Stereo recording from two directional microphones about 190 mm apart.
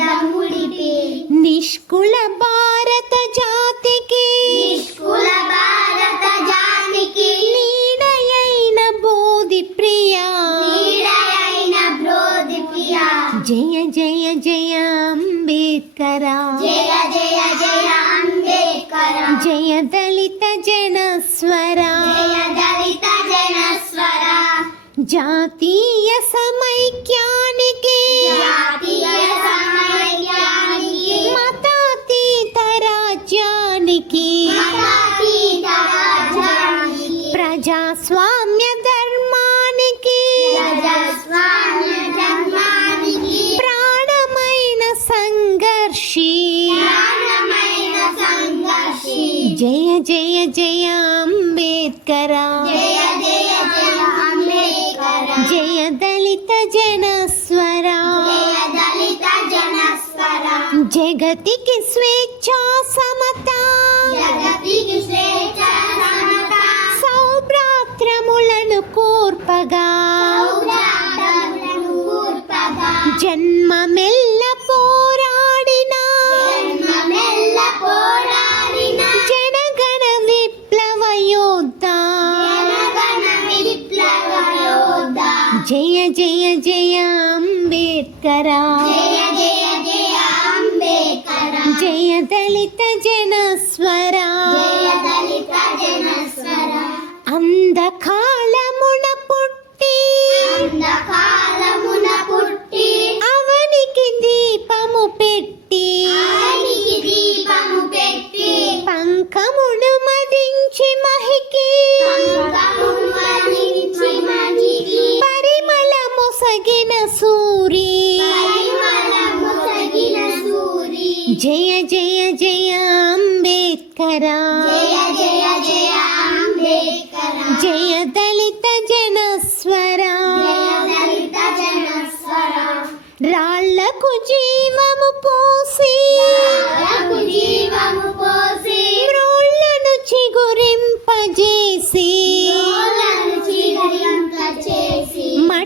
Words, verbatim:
నిష్కుల భారత జాతికి నిష్కుల భారత జాతికి నీడయైన బోధి ప్రియా నీడయైన బోధి ప్రియా జయ జయ జయ అంబేద్కర జయ జయ జయ అంబేద్కర జయ దళిత జనస్వర జయ దళిత జనస్వర జాతీయ సమైక్యానికి జాతీయ సమైక్యానికి మతాతీత రాజ్యానికి మతాతీత రాజ్యానికి ప్రజాస్వామ్య ధర్మానికి ప్రజాస్వామ్య ధర్మానికి ప్రాణమైన సంఘర్షి ప్రాణమైన సంఘర్షి జయ జయ జయ అంబేద్కర జయ జయ జయ జయ దళిత జనస్వర జయ దళిత జనస్వర జగతికి స్వేచ్ఛ సమత జగతికి స్వేచ్ఛ సమత సౌభ్రాత్రములను కూర్పగా సౌభ్రాత్రములను కూర్పగా జన్మమెల్ల పోరాడిన జన్మమెల్ల పోరాడిన జనగణ విప్లవ యోధ జయ జయ జయ అంబేద్కర జయ జయ జయ అంబేద్కర జయ దళిత జనస్వర జయ దళిత జనస్వర అంధకాలమున పుట్టి అంధకాలమున పుట్టి అవనికి దీపము పెట్టి అవనికి దీపము పెట్టి పంకమును మదించి మహికి పంకమును మదించి మహికి పరిమళ మొసగిన సూరి పరిమళ మొసగిన సూరి జయ జయ జయ అంబేద్కర జయ జయ జయ అంబేద్కర జయ దళిత జనస్వర జయ దళిత జనస్వర రాళ్లకు జీవము పోసి రాళ్లకు జీవము పోసి రోళ్లను చిగురింపజేసి రోళ్లను చిగురింపజేసి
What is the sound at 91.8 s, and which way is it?
Child singing, 35° right (ahead or behind).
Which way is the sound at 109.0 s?
35° right (ahead or behind).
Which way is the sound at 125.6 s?
50° left (ahead or behind).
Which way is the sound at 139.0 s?
35° right (ahead or behind).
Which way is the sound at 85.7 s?
40° right (ahead or behind).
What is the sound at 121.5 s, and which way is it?
Female singing, 40° right (ahead or behind).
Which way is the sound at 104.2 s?
35° right (ahead or behind).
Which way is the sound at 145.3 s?
35° right (ahead or behind).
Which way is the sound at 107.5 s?
40° left (ahead or behind).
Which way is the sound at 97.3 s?
30° right (ahead or behind).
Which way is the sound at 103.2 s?
35° right (ahead or behind).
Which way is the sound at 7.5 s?
50° right (ahead or behind).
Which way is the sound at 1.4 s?
50° right (ahead or behind).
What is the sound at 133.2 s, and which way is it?
Child singing, 40° right (ahead or behind).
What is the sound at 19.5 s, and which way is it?
Child singing, 45° right (ahead or behind).